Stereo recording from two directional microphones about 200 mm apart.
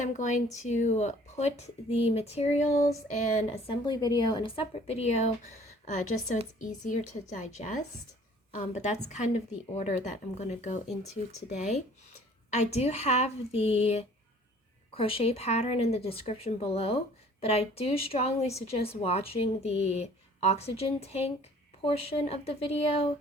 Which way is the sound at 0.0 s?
40° left (ahead or behind).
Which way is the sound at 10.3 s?
35° left (ahead or behind).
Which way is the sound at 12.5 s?
35° left (ahead or behind).